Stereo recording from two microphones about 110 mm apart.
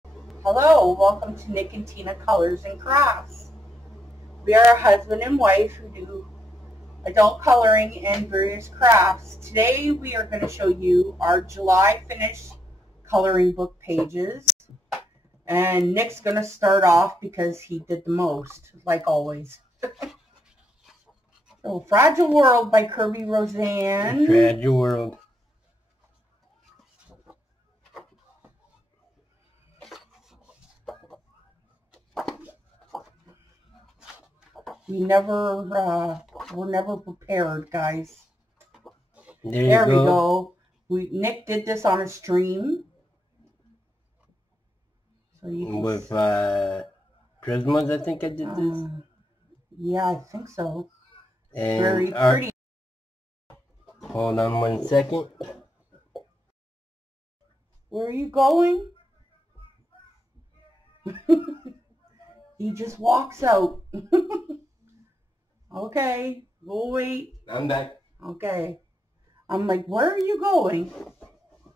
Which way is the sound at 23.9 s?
40° right (ahead or behind).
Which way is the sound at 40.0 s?
Centre (ahead or behind).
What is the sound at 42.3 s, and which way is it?
Speech, 40° right (ahead or behind).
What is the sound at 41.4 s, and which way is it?
Speech, 25° right (ahead or behind).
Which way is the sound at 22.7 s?
50° right (ahead or behind).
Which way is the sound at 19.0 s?
Centre (ahead or behind).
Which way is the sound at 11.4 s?
25° right (ahead or behind).